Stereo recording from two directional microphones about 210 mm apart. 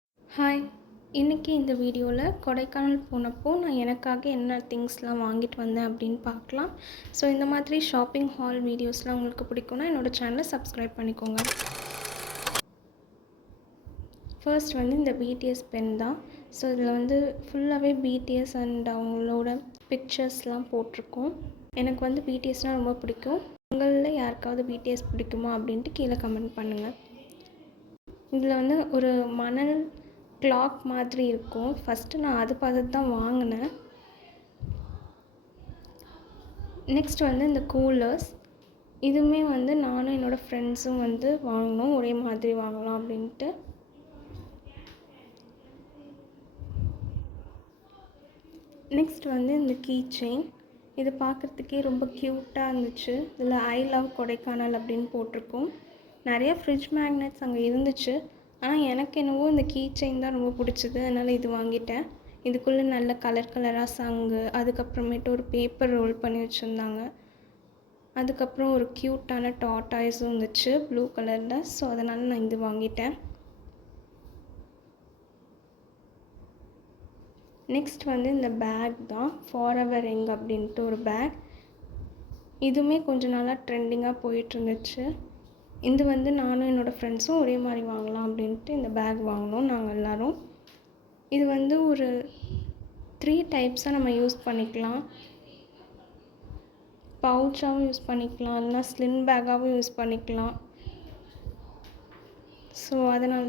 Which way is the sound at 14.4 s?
35° left (ahead or behind).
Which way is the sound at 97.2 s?
30° left (ahead or behind).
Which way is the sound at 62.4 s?
35° left (ahead or behind).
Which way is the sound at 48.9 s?
35° left (ahead or behind).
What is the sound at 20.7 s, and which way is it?
Speech, 30° left (ahead or behind).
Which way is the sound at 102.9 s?
35° left (ahead or behind).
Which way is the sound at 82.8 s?
30° left (ahead or behind).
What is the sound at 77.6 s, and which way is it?
Speech, 30° left (ahead or behind).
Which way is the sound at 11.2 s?
Centre (ahead or behind).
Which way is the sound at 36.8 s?
30° left (ahead or behind).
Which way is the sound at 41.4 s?
30° left (ahead or behind).